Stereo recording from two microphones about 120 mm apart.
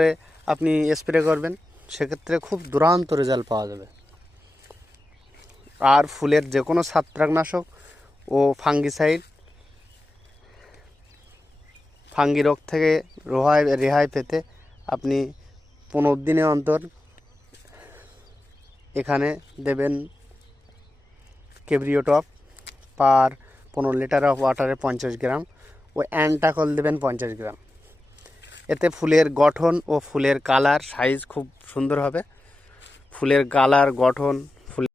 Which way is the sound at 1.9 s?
Centre (ahead or behind).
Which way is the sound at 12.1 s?
5° right (ahead or behind).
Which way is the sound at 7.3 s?
20° right (ahead or behind).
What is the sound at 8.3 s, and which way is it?
Speech, centre (ahead or behind).